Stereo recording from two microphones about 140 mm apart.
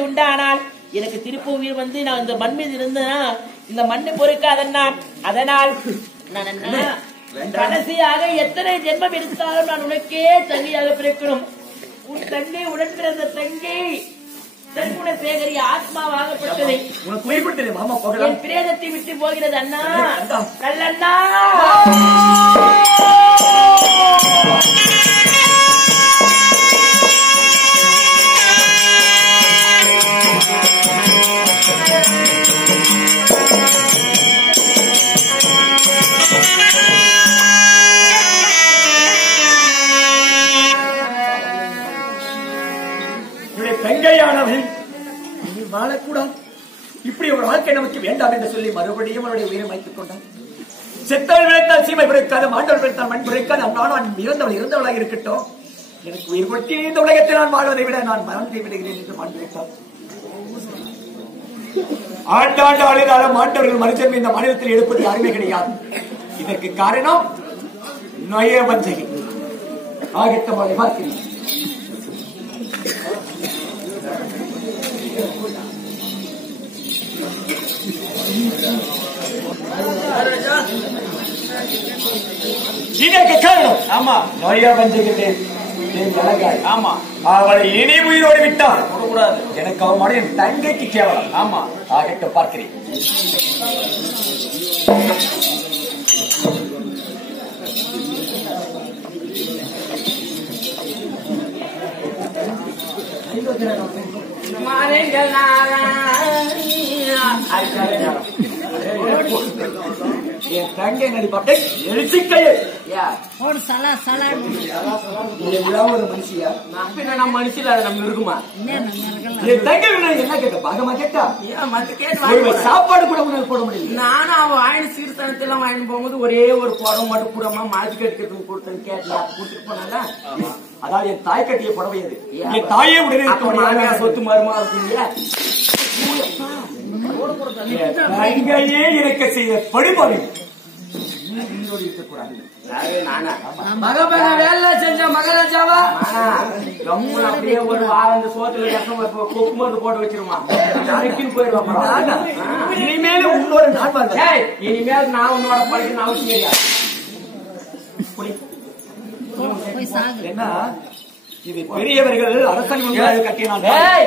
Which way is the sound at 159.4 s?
85° left.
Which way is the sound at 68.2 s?
Centre (ahead or behind).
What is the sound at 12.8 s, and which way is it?
A woman's voice, 5° left (ahead or behind).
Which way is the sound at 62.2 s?
5° right (ahead or behind).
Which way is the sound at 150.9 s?
10° left (ahead or behind).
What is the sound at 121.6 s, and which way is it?
A woman's voice, 20° left (ahead or behind).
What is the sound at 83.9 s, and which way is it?
A woman's voice, 15° left (ahead or behind).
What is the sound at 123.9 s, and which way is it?
A woman's voice, 20° left (ahead or behind).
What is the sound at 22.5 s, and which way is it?
Music, 10° left (ahead or behind).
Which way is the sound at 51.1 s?
Centre (ahead or behind).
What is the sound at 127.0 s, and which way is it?
A woman's voice, 20° left (ahead or behind).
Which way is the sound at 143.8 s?
30° right (ahead or behind).